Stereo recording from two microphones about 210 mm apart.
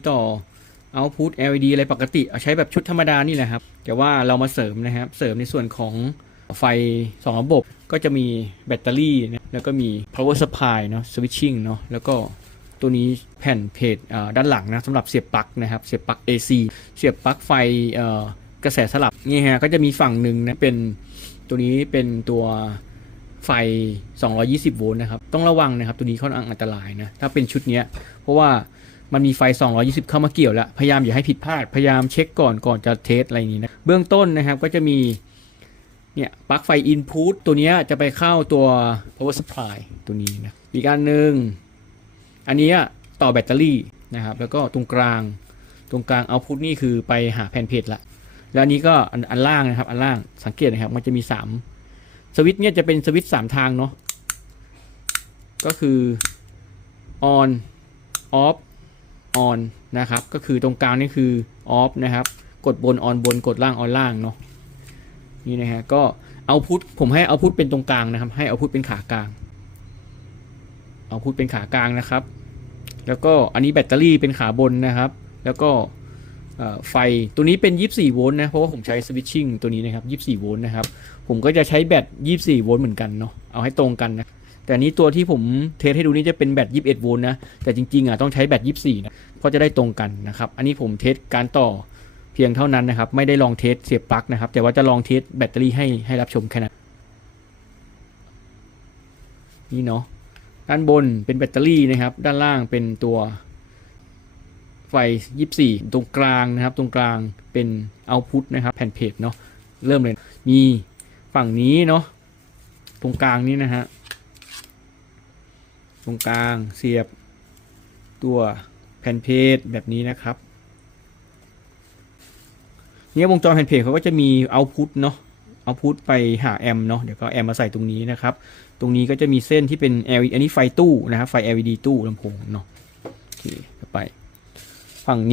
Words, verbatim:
ต่อ output แอล อี ดี อะไรปกติเอาใช้แบบชุดธรรมดานี่แหละครับแต่ว่าเรามาเสริมนะครับเสริมในส่วนของไฟสองระบบก็จะมีแบตเตอรี่นะแล้วก็มี power supply เนาะ switching เนาะแล้วก็ตัวนี้แผ่นเพจด้านหลังนะสำหรับเสียบปลั๊กนะครับเสียบปลั๊ก เอ ซี เสียบปลั๊กไฟกระแสสลับนี่ฮะก็จะมีฝั่งหนึ่งนะเป็นตัวนี้เป็นตัวไฟสองร้อยยี่สิบโวลต์นะครับต้องระวังนะครับตัวนี้ค่อนข้างอันตรายนะถ้าเป็นชุดนี้เพราะว่ามันมีไฟสองร้อยยี่สิบเข้ามาเกี่ยวแล้วพยายามอย่าให้ผิดพลาดพยายามเช็คก่อนก่อนจะเทสอะไรอย่างนี้นะเบื้องต้นนะครับก็จะมีเนี่ยปลั๊กไฟ input ตัวนี้จะไปเข้าตัว power supply ตัวนี้นะอีกอันหนึ่งอันนี้ต่อแบตเตอรี่นะครับแล้วก็ตรงกลางตรงกลาง output นี่คือไปหาแผ่นเพจละแล้วอันนี้ก็อันอันล่างนะครับอันล่างสังเกตนะครับมันจะมีสามสวิตช์เนี่ยจะเป็นสวิตช์สามทางเนาะก็คือ on off on นะครับก็คือตรงกลางนี่คือ off นะครับกดบน on บนกดล่าง on ล่างเนาะนี่นะฮะก็เอาพุทผมให้เอาพุทเป็นตรงกลางนะครับให้เอาพุทเป็นขากลางเอาพุทเป็นขากลางนะครับแล้วก็อันนี้แบตเตอรี่เป็นขาบนนะครับแล้วก็ไฟตัวนี้เป็นยี่สิบสี่โวลต์นะเพราะว่าผมใช้สวิตชิ่งตัวนี้นะครับยี่สิบสี่โวลต์นะครับผมก็จะใช้แบตยี่สิบสี่โวลต์เหมือนกันเนาะเอาให้ตรงกันนะแต่นี้ตัวที่ผมเทสให้ดูนี้จะเป็นแบตยี่สิบเอ็ดโวลต์นะแต่จริงๆอ่ะต้องใช้แบตยี่สิบสี่นะเพราะจะได้ตรงกันนะครับอันนี้ผมเทสการต่อเพียงเท่านั้นนะครับไม่ได้ลองเทสเสียบปลั๊กนะครับแต่ว่าจะลองเทสแบตเตอรี่ให้ให้รับชมแค่นั้นนี่เนาะด้านบนเป็นแบตเตอรี่นะครับด้านล่างเป็นตัวไฟยี่สิบสี่ตรงกลางนะครับตรงกลางเป็นเอาท์พุตนะครับแผ่นเพจเนาะเริ่มเลยมีฝั่งนี้เนาะตรงกลางนี้นะฮะตรงกลางเสียบตัวแผ่นเพจแบบนี้นะครับเนี่ยวงจรแผ่นเพจเขาก็จะมีเอาท์พุตเนาะเอาท์พุตไปหาแอมป์เนาะเดี๋ยวก็แอมป์มาใส่ตรงนี้นะครับตรงนี้ก็จะมีเส้นที่เป็น แอล อี ดี อันนี้ไฟตู้นะครับไฟ แอล อี ดี ตู้ลำโพงเนาะโอเคไปฝั่งนี้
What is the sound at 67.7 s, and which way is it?
Speech, 35° left (ahead or behind).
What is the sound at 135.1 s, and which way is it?
Speech, 30° left (ahead or behind).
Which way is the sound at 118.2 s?
45° left (ahead or behind).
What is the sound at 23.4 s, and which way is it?
Speech, 40° left (ahead or behind).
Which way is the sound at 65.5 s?
40° left (ahead or behind).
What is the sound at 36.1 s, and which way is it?
Speech, 40° left (ahead or behind).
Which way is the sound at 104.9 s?
40° left (ahead or behind).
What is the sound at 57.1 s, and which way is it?
Speech, 40° left (ahead or behind).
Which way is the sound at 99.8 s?
40° left (ahead or behind).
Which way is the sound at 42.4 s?
40° left (ahead or behind).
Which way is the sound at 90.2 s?
40° left (ahead or behind).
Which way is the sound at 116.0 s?
45° left (ahead or behind).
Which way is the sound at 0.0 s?
40° left (ahead or behind).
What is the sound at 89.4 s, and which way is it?
Speech, 40° left (ahead or behind).